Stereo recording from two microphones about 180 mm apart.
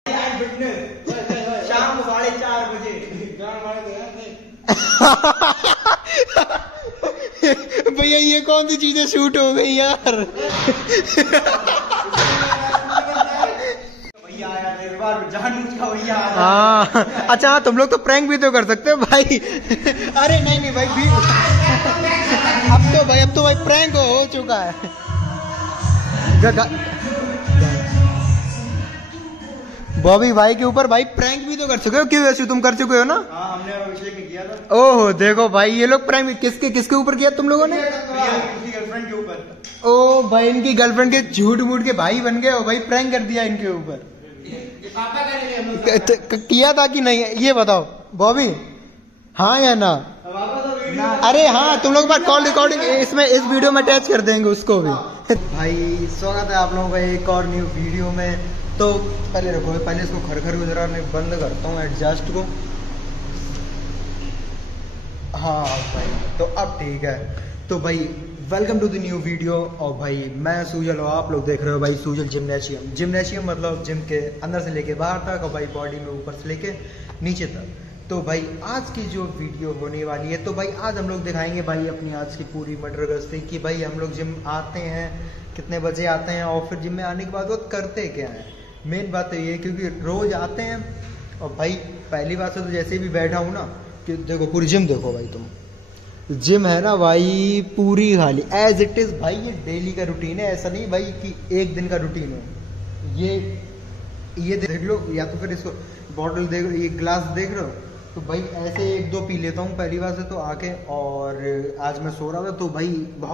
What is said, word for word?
आज फिटनेस शाम साढ़े चार बजे भैया ये कौन सी चीजें शूट हो गई यार। भैया आया था इस बार जानबूझ का भैया। हाँ अच्छा तुम लोग तो प्रैंक भी तो कर सकते हो भाई। अरे नहीं नहीं भाई भी अब तो भाई अब तो भाई प्रैंक हो चुका है। बॉबी भाई के ऊपर भाई प्रैंक भी तो कर चुके हो। क्यों वैसे तुम कर चुके हो ना? हाँ हमने अभिषेक ने किया था। ओहो देखो भाई ये लोग प्रैंक किसके किसके ऊपर किया तुम लोगों ने? गर्लफ्रेंड के ऊपर। ओ भाई इनकी गर्लफ्रेंड के झूठ मूठ के भाई बन गए हो भाई। प्रैंक कर दिया इनके ऊपर। किया था कि नहीं ये बताओ बॉबी? हाँ या ना? अरे हाँ तुम लोग बात कॉल रिकॉर्डिंग इसमें इस वीडियो में अटैच कर देंगे उसको भी। भाई स्वागत है आप लोगों का एक और न्यू वीडियो में। तो पहले रखो पहले इसको खरखर को जरा मैं बंद करता हूँ एडजस्ट को। हाँ भाई तो अब ठीक है। तो भाई welcome to the new video. और भाई मैं सूजल और आप लोग देख रहे हो भाई सूजल जिम्नेशियम। जिम्नेशियम मतलब जिम के अंदर से लेके बाहर तक और भाई बॉडी में ऊपर से लेके नीचे तक। तो भाई आज की जो वीडियो होने वाली है तो भाई आज हम लोग दिखाएंगे भाई अपनी आज की पूरी मटर गश्ती कि भाई हम लोग जिम आते हैं कितने बजे आते हैं और फिर जिम में आने के बाद वो करते क्या हैं। मेन बात तो ये है क्योंकि रोज आते हैं और भाई पहली बात से तो जैसे भी बैठा हूँ ना कि देखो पूरी जिम देखो भाई तुम जिम है ना भाई पूरी खाली एज इट इज भाई। ये डेली का रूटीन है ऐसा नहीं भाई कि एक दिन का रूटीन हो। ये ये देख लो या तो फिर इसको बॉटल देख लो ये ग्लास देख रहे हो तो भाई ऐसे एक दो पी लेता हूँ पहली बार से तो आके। और आज मैं सो रहा था तो भाई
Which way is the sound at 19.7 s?
60° left (ahead or behind).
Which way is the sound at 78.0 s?
Centre (ahead or behind).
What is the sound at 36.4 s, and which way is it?
Speech, 30° right (ahead or behind).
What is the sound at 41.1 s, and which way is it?
A man's voice, 45° left (ahead or behind).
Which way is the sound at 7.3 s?
65° left (ahead or behind).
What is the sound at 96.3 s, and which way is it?
A man's voice, 30° right (ahead or behind).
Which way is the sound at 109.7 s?
5° left (ahead or behind).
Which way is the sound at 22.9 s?
65° left (ahead or behind).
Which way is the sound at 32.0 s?
15° right (ahead or behind).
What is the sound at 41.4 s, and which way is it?
A man's voice, 25° left (ahead or behind).